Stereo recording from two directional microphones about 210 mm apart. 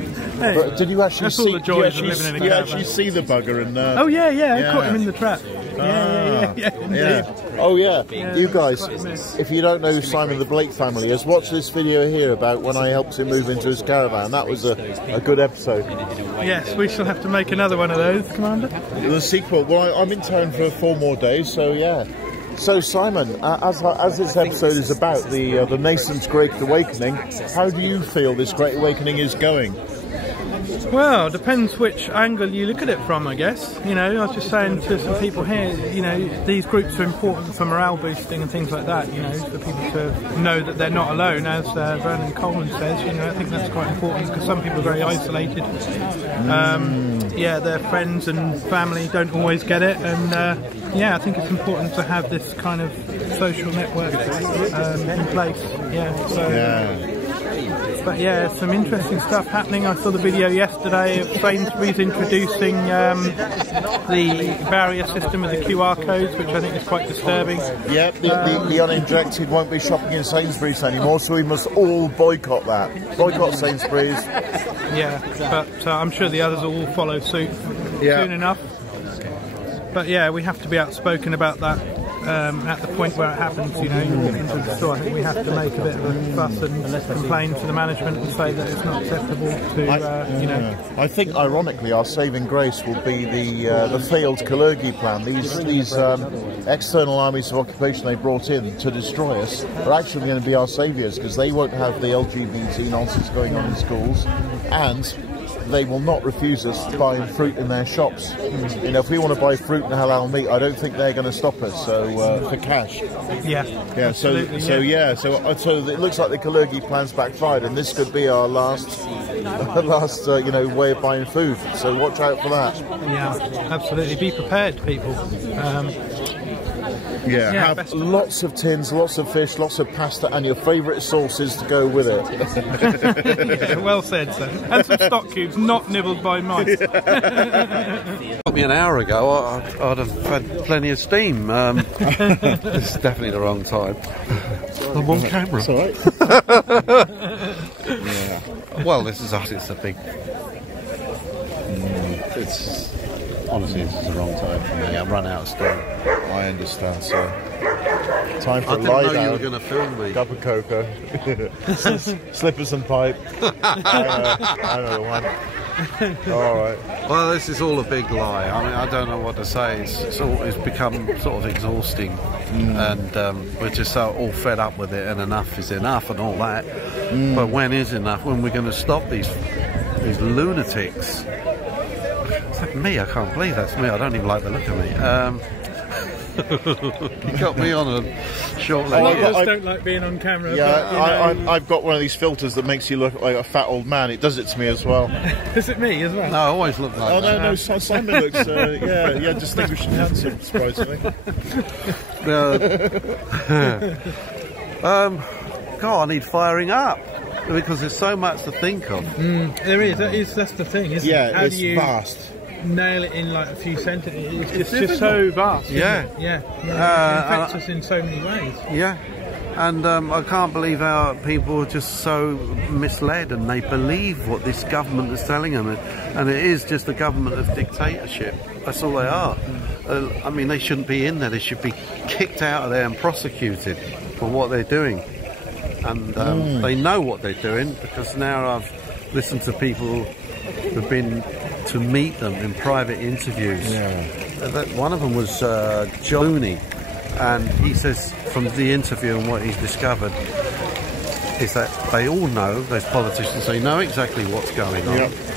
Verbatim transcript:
Hey, but did you actually see? The joys you actually, of living in a you actually see the bugger in there? Oh yeah, yeah, yeah. I caught him in the trap. Ah, yeah, yeah, yeah, yeah. Oh yeah. yeah. You guys, if you don't know who Simon the Blake family is, watch this video here about when I helped him move into his caravan. That was a, a good episode. Yes, we shall have to make another one of those, Commander. The sequel. Well, I'm in town for four more days, so yeah. So Simon, uh, as as this episode is about the uh, the Nascent's Great Awakening, how do you feel this Great Awakening is going? Well, depends which angle you look at it from, I guess. You know, I was just saying to some people here, you know, these groups are important for morale boosting and things like that, you know, for people to know that they're not alone, as uh, Vernon Coleman says, you know, I think that's quite important because some people are very isolated. Um, yeah, their friends and family don't always get it, and uh, yeah, I think it's important to have this kind of social network um, in place. Yeah, so. Yeah. But yeah, some interesting stuff happening. I saw the video yesterday of Sainsbury's introducing um, the barrier system with the Q R codes, which I think is quite disturbing. Yep, the, um, the, the uninjected won't be shopping in Sainsbury's anymore, so we must all boycott that. Boycott Sainsbury's. Yeah, but uh, I'm sure the others will all follow suit yep. soon enough. But yeah, we have to be outspoken about that. Um, at the point where it happens, you know, you walk into the store, I think we have to make a bit of a fuss and complain to the management and say that it's not acceptable to, uh, you know. I think, ironically, our saving grace will be the uh, the failed Kalergi plan. These these um, external armies of occupation they brought in to destroy us are actually going to be our saviours, because they won't have the L G B T nonsense going on in schools, and they will not refuse us buying fruit in their shops. Mm. You know, if we want to buy fruit and halal meat, I don't think they're going to stop us. So uh, for cash, yeah, yeah. So, so yeah, so uh, so it looks like the Kalergi plan's backfired, and this could be our last, uh, last, uh, you know, way of buying food. So watch out for that. Yeah, absolutely. Be prepared, people. Um, Yeah, yeah, have lots of tins, lots of fish, lots of pasta, and your favourite sauces to go with it. Yeah, well said, sir. And some stock cubes, not nibbled by mice. Me an hour ago, I'd, I'd have had plenty of steam. Um, it's definitely the wrong time. I'm on camera. It's all right. Yeah. Well, this is us. It's a big. Mm, it's. Honestly, this is the wrong time for me. I've run out of steam. I understand, sir. Time for a lie down. I didn't know you were going to film me. Cup of cocoa. Slippers and pipe. I know, I know the one. All right. Well, this is all a big lie. I mean, I don't know what to say. It's, it's, all, it's become sort of exhausting, mm. and um, we're just so all fed up with it, and enough is enough and all that. Mm. But when is enough? When we're going to stop these these lunatics? Me, I can't believe that's me. I don't even like the look of me. Um, you got me on a short leg. I just don't like being on camera. Yeah, but, I, I, I've got one of these filters that makes you look like a fat old man. It does it to me as well. Is it me as well? No, I always look like. Oh that. no, no, Simon looks, uh, yeah, yeah, distinguished and handsome, surprisingly. Uh, um, God, I need firing up. Because there's so much to think of. Mm, there is. That is. That's the thing, isn't yeah, it? Yeah, it's do you vast. Nail it in like a few sentences. It's just, it's just so vast. Yeah. Isn't it? Yeah. yeah. Uh, it affects us in so many ways. Yeah. And um, I can't believe how people are just so misled, and they believe what this government is telling them, and it is just a government of dictatorship. That's all they are. Uh, I mean, they shouldn't be in there. They should be kicked out of there and prosecuted for what they're doing. And um, mm. they know what they're doing, because now I've listened to people who've been to meet them in private interviews. Yeah. One of them was uh, John Mooney, and he says from the interview and what he's discovered is that they all know, those politicians, they know exactly what's going on. Yep.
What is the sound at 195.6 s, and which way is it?
Speech, 55° left (ahead or behind).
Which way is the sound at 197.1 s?
40° right (ahead or behind).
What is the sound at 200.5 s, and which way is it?
Speech, 15° left (ahead or behind).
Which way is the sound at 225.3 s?
10° left (ahead or behind).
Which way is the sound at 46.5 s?
5° left (ahead or behind).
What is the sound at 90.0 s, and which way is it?
Speech, 10° left (ahead or behind).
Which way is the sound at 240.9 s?
5° left (ahead or behind).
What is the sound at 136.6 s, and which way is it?
Speech, 45° left (ahead or behind).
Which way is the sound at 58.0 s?
10° left (ahead or behind).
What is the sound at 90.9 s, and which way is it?
Speech, 35° left (ahead or behind).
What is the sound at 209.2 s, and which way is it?
Speech, 55° left (ahead or behind).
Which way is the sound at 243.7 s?
40° right (ahead or behind).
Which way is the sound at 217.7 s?
55° left (ahead or behind).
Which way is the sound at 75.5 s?
10° left (ahead or behind).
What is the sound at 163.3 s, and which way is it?
Speech, 20° left (ahead or behind).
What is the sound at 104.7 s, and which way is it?
Speech, 25° left (ahead or behind).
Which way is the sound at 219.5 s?
10° left (ahead or behind).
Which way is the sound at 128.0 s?
20° left (ahead or behind).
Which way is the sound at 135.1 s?
5° right (ahead or behind).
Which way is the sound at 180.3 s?
10° left (ahead or behind).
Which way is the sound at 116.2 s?
15° left (ahead or behind).